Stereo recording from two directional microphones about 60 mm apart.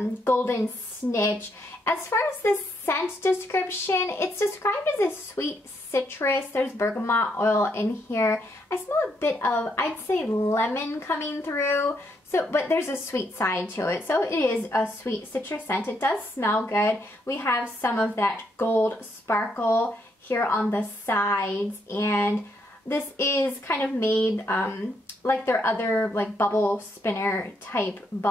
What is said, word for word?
Golden Snitch. As far as the scent description, it's described as a sweet citrus. There's bergamot oil in here. I smell a bit of, I'd say, lemon coming through. So, but there's a sweet side to it. So it is a sweet citrus scent. It does smell good. We have some of that gold sparkle here on the sides, and this is kind of made um, like their other like bubble spinner type bubble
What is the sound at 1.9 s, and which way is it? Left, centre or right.
Speech, left.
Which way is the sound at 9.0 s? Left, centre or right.
Left.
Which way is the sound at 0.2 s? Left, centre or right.
Left.